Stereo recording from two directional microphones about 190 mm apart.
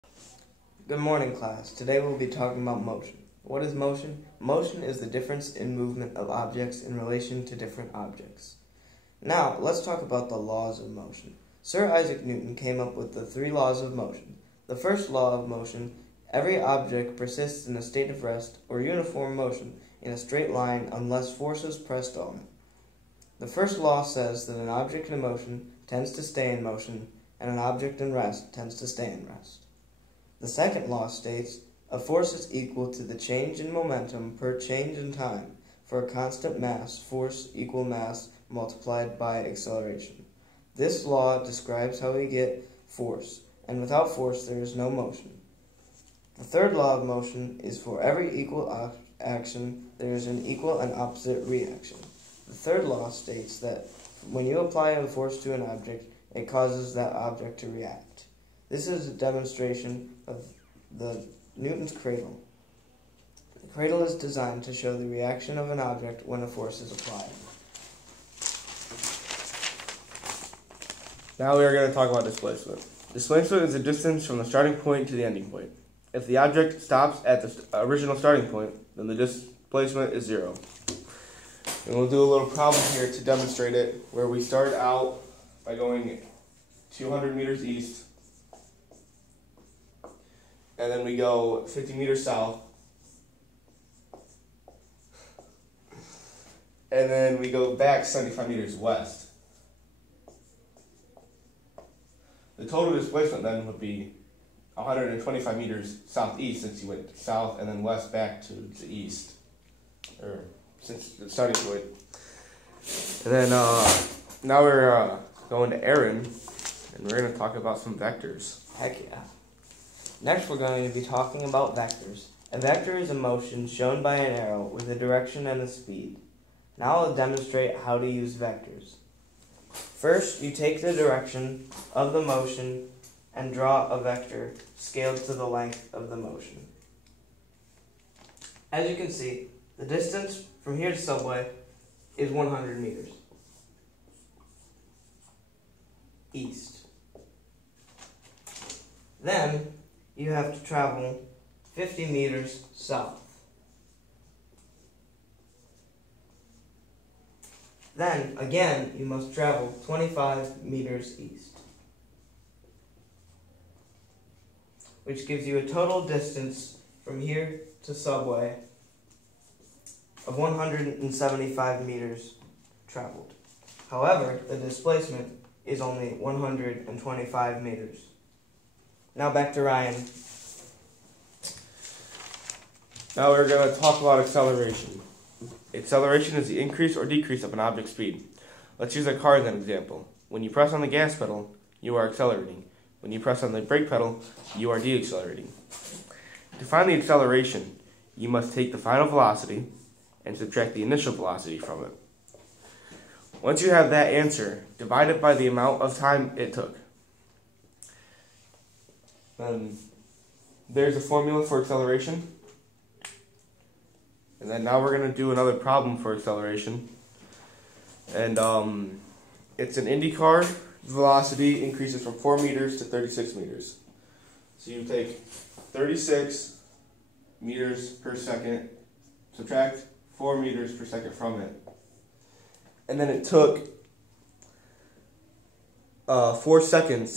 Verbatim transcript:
Good morning, class. Today we'll be talking about motion. What is motion? Motion is the difference in movement of objects in relation to different objects. Now, let's talk about the laws of motion. Sir Isaac Newton came up with the three laws of motion. The first law of motion: every object persists in a state of rest or uniform motion in a straight line unless force is pressed on it. The first law says that an object in motion tends to stay in motion, and an object in rest tends to stay in rest. The second law states a force is equal to the change in momentum per change in time for a constant mass, force equal mass multiplied by acceleration. This law describes how we get force, and without force there is no motion. The third law of motion is for every equal action there is an equal and opposite reaction. The third law states that when you apply a force to an object, it causes that object to react. This is a demonstration of the Newton's cradle. The cradle is designed to show the reaction of an object when a force is applied. Now we are going to talk about displacement. Displacement is the distance from the starting point to the ending point. If the object stops at the original starting point, then the displacement is zero. And we'll do a little problem here to demonstrate it, where we start out by going two hundred meters east, and then we go fifty meters south, and then we go back seventy-five meters west. The total displacement then would be one hundred twenty-five meters southeast, since you went south and then west back to the east, or since the starting point. And then uh, now we're uh, going to Aaron, and we're going to talk about some vectors. Heck yeah. Next we're going to be talking about vectors. A vector is a motion shown by an arrow with a direction and a speed. Now I'll demonstrate how to use vectors. First, you take the direction of the motion and draw a vector scaled to the length of the motion. As you can see, the distance from here to Subway is one hundred meters. East. Then, you have to travel fifty meters south. Then, again, you must travel twenty-five meters east, which gives you a total distance from here to Subway of one hundred seventy-five meters traveled. However, the displacement is only one hundred twenty-five meters. Now back to Ryan. Now we're going to talk about acceleration. Acceleration is the increase or decrease of an object's speed. Let's use a car as an example. When you press on the gas pedal, you are accelerating. When you press on the brake pedal, you are deaccelerating. To find the acceleration, you must take the final velocity and subtract the initial velocity from it. Once you have that answer, divide it by the amount of time it took. Then there's a formula for acceleration. And then now we're going to do another problem for acceleration. And um, it's an IndyCar. Velocity increases from four meters to thirty-six meters. So you take thirty-six meters per second, subtract four meters per second from it. And then it took uh, four seconds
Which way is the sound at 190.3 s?
10° right (ahead or behind).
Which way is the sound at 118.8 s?
25° left (ahead or behind).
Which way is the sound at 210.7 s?
15° right (ahead or behind).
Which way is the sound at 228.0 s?
10° right (ahead or behind).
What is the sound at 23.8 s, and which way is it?
Speech, 20° left (ahead or behind).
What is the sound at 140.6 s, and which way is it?
Speech, 10° left (ahead or behind).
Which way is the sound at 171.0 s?
10° left (ahead or behind).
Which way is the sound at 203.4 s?
10° right (ahead or behind).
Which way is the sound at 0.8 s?
20° left (ahead or behind).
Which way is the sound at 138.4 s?
5° left (ahead or behind).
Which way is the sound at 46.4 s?
20° left (ahead or behind).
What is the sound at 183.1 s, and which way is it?
Speech, 20° right (ahead or behind).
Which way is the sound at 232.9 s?
10° right (ahead or behind).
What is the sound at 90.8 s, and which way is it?
Speech, 5° right (ahead or behind).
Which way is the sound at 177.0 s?
10° left (ahead or behind).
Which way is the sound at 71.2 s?
10° right (ahead or behind).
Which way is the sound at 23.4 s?
20° left (ahead or behind).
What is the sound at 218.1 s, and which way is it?
Speech, 10° right (ahead or behind).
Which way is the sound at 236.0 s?
10° right (ahead or behind).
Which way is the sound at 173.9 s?
5° left (ahead or behind).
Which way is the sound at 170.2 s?
10° left (ahead or behind).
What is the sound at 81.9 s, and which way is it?
Speech, centre (ahead or behind).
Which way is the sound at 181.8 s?
10° right (ahead or behind).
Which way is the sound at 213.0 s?
10° left (ahead or behind).